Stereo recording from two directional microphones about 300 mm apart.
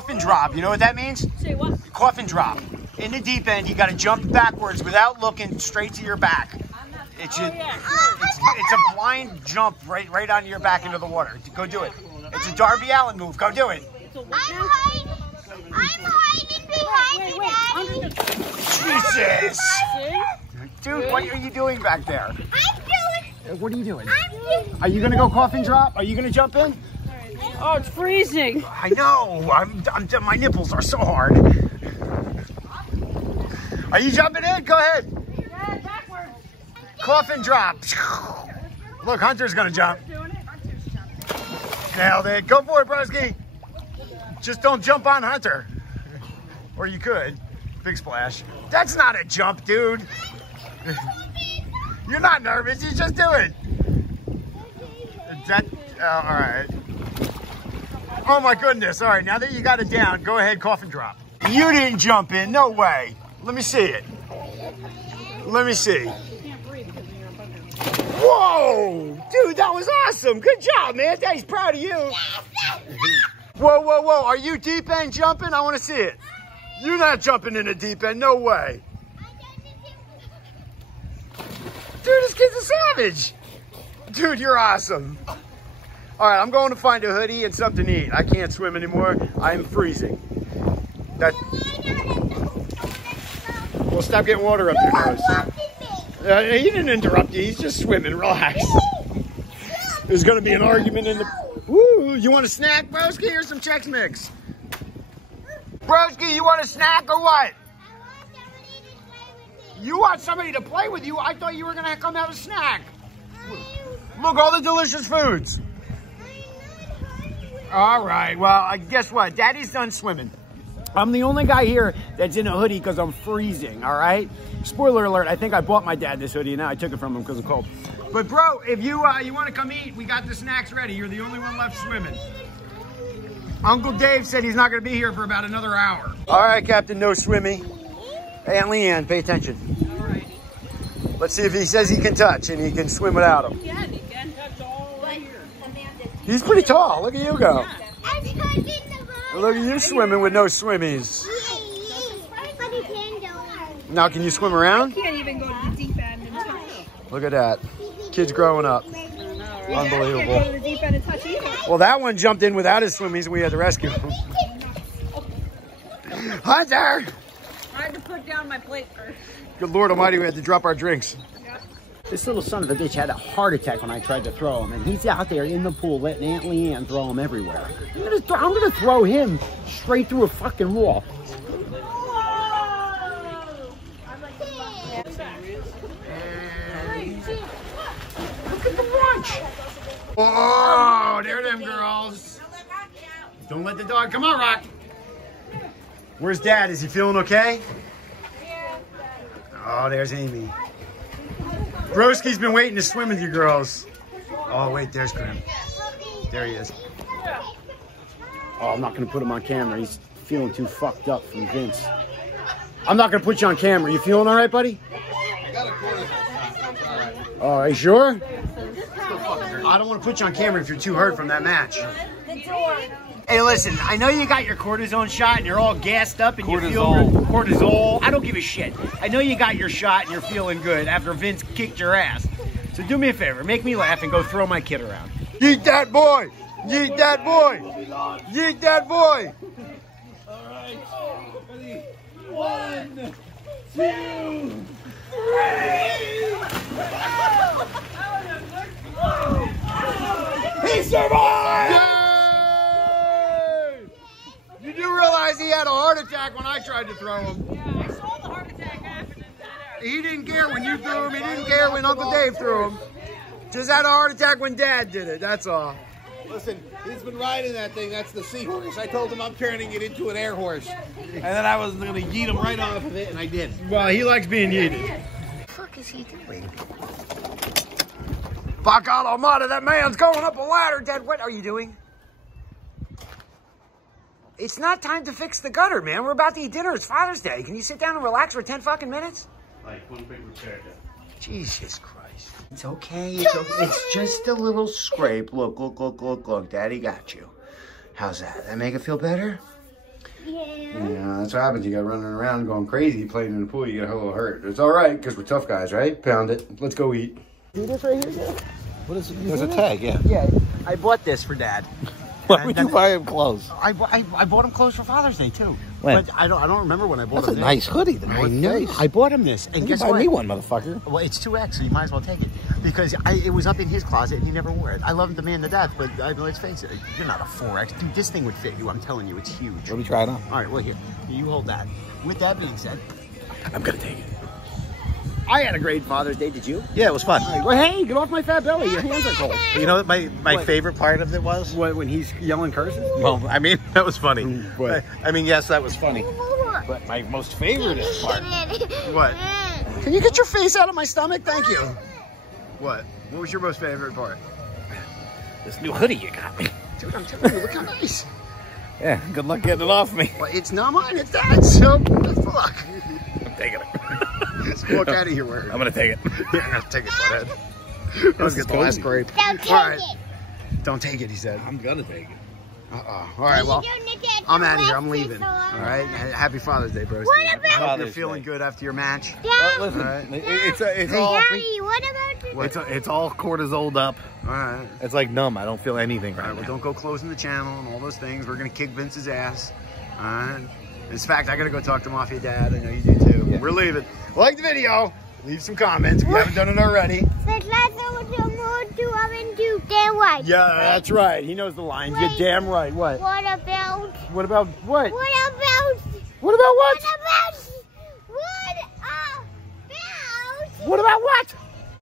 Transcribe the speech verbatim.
Coffin drop. You know what that means? Say what? Coffin drop. In the deep end, you got to jump backwards without looking straight to your back. It's a, oh, yeah, sure. it's, it's a blind jump right right onto your back into the water. Go do it. It's a Darby Allin move. Go do it. I'm hiding. I'm hiding behind wait, wait, you, Jesus. Dude, what are you doing back there? I'm doing. What are you doing? I'm doing. Are you going to go coffin drop? Are you going to jump in? Oh, it's freezing. I know. I'm, I'm, my nipples are so hard. Are you jumping in? Go ahead. Yeah, backwards. Coffin drop. Look, Hunter's going to jump. Nailed it. Go for it, Broski. Just don't jump on Hunter. Or you could. Big splash. That's not a jump, dude. You're not nervous. You just do it. That, uh, all right. Oh, my goodness. All right, now that you got it down, go ahead, coffin drop. You didn't jump in. No way. Let me see it. Let me see. Whoa! Dude, that was awesome. Good job, man. Daddy's proud of you. Whoa, whoa, whoa. Are you deep end jumping? I want to see it. You're not jumping in the deep end. No way. Dude, this kid's a savage. Dude, you're awesome. All right, I'm going to find a hoodie and something to eat. I can't swim anymore. I'm freezing. That. Well, stop getting water up your nose. Uh, he didn't interrupt you. He's just swimming. Relax. There's going to be an argument in the... Woo! You want a snack, Broski, or some Chex Mix? Broski, you want a snack or what? You want somebody to play with you? I thought you were going to come have a snack. Look, all the delicious foods. All right. Well, uh, guess what? Daddy's done swimming. I'm the only guy here that's in a hoodie because I'm freezing, all right? Spoiler alert, I think I bought my dad this hoodie and now I took it from him because of cold. But bro, if you uh, you want to come eat, we got the snacks ready. You're the only one left swimming. Uncle Dave said he's not going to be here for about another hour. All right, Captain No Swimmy. Hey, Aunt Leanne, pay attention. All right. Let's see if he says he can touch and he can swim without him. He can, he can touch all right here. He's pretty tall. Look at you go. Yeah. Look at you swimming with no swimmies. Now, can you swim around? I can't even go to the deep end and touch. Look at that. Kids growing up. Unbelievable. Go to the deep end and touch either. Well, that one jumped in without his swimmies and we had to rescue him. Hunter! I had to put down my plate first. Good Lord Almighty, we had to drop our drinks. This little son of a bitch had a heart attack when I tried to throw him, and he's out there in the pool letting Aunt Leanne throw him everywhere. I'm gonna, th I'm gonna throw him straight through a fucking wall. And look at the lunch. Oh, there them girls. Don't let the dog come on, Rock. Where's Dad? Is he feeling okay? Oh, there's Amy. Broski's been waiting to swim with you girls. Oh, wait, there's Grim. There he is. Oh, I'm not going to put him on camera. He's feeling too fucked up from Vince. I'm not going to put you on camera. You feeling all right, buddy? I got a quarter. Oh, are you sure? I don't want to put you on camera if you're too hurt from that match. Hey, listen, I know you got your cortisone shot and you're all gassed up and cortisol. you feel good. Cortisol. I don't give a shit. I know you got your shot and you're feeling good after Vince kicked your ass. So do me a favor, make me laugh and go throw my kid around. Yeet that boy! Yeet that boy! Yeet that boy! All right. Ready? One, two, three! He survived! Yay! You do realize he had a heart attack when I tried to throw him. Yeah, I saw the heart attack happen. He didn't care when you threw him. He didn't care when Uncle Dave threw him. Just had a heart attack when Dad did it. That's all. Listen, he's been riding that thing. That's the seahorse. I told him I'm turning it into an air horse. And then I was going to yeet him right off of it, and I did. Well, he likes being yeeted. What the fuck is he doing? By God Almighty, that man's going up a ladder, Dad. What are you doing? It's not time to fix the gutter, man. We're about to eat dinner. It's Father's Day. Can you sit down and relax for ten fucking minutes? Like one big repair. Jesus Christ. It's okay. It's okay. It's just a little scrape. Look, look, look, look, look. Daddy got you. How's that? That make it feel better? Yeah. Yeah, that's what happens. You got running around going crazy playing in the pool. You get a little hurt. It's all right because we're tough guys, right? Pound it. Let's go eat. See this right here, Dad? What is it? There's a tag, yeah. Yeah. I bought this for Dad. Why would you buy him clothes? I, I, I bought him clothes for Father's Day too. When? But I don't I don't remember when I bought That's him. That's a nice hoodie. The I know. Face. I bought him this, and you guess buy what? Me one, motherfucker. Well, it's two X, so you might as well take it because I, it was up in his closet and he never wore it. I love the man to death, but I, let's face it, you're not a four X, dude. This thing would fit you. I'm telling you, it's huge. Let me try it on. All right, well here, you hold that. With that being said, I'm gonna take it. I had a great Father's Day. Did you? Yeah, it was fun. Right, well, hey, get off my fat belly. Your hands are cold. You know what my, my what? favorite part of it was? What, when he's yelling curses? Well, I mean, that was funny. What? I mean, yes, that was funny. But my most favorite part. What? Can you get your face out of my stomach? Thank you. What? What was your most favorite part? This new hoodie you got me. Dude, I'm telling you, look how nice. Yeah, good luck getting it off me. Well, it's not mine, it's Dad's, so best of luck. I'm taking it. Walk out of here wearing it. I'm gonna take it. Yeah, I'm gonna take it, butthead. Let's get the last grape. Don't take All right. it. Don't take it, he said. I'm gonna take it. Uh-oh. All right, well, I'm out of here. I'm leaving. All right? Happy Father's Day, bro. What about I hope you're feeling good after your match. Daddy, uh, listen, right. it's, a, it's, all, Daddy, what about it's, a, it's all cortisoled up. All right. It's like numb. I don't feel anything right, all right well, now. Don't go closing the channel and all those things. We're going to kick Vince's ass. All right? In fact, I got to go talk to Mafia Dad. I know you do, too. Yeah. We're leaving. Like the video. Leave some comments if you haven't done it already. Yeah, that's right. He knows the lines. Wait, You're damn right. What? What about? What about what? What about? What about what? What about? What about? What about what?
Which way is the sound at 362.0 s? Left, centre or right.
Centre.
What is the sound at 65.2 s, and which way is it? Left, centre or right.
A child's voice, centre.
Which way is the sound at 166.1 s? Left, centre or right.
Centre.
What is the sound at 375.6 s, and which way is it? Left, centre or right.
A child's voice, centre.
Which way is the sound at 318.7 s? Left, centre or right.
Centre.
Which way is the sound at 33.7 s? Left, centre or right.
Centre.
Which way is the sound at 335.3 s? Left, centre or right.
Centre.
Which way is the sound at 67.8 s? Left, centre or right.
Centre.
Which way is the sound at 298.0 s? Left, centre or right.
Centre.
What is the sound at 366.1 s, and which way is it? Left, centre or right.
Speech, centre.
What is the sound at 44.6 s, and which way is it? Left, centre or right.
Speech, centre.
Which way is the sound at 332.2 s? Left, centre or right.
Centre.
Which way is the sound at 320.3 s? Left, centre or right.
Centre.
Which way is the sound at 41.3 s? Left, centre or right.
Centre.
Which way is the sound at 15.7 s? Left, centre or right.
Centre.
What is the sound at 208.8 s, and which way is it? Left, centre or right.
Speech, centre.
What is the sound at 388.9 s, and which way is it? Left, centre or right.
A man's voice, centre.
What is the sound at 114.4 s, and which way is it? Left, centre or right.
A man's voice, centre.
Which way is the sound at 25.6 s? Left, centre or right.
Centre.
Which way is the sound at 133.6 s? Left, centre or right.
Centre.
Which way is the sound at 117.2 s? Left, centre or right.
Centre.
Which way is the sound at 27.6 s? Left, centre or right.
Centre.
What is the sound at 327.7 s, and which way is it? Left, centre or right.
Speech, centre.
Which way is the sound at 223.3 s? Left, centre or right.
Centre.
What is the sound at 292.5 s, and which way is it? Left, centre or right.
Speech, centre.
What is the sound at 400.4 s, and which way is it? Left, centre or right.
Speech, left.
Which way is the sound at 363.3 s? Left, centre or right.
Centre.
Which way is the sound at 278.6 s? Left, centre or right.
Centre.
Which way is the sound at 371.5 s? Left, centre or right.
Left.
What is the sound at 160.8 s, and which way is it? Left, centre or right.
Speech, left.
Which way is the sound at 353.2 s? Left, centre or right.
Centre.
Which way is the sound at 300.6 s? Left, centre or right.
Centre.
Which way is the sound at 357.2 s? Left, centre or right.
Centre.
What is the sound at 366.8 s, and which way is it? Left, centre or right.
A child's voice, centre.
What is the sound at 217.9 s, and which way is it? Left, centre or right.
Speech, centre.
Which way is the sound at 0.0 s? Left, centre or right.
Centre.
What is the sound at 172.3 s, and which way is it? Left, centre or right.
Speech, centre.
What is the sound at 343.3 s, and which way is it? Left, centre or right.
A man's voice, centre.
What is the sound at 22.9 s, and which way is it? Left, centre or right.
Speech, centre.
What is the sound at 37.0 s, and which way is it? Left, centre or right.
Speech, centre.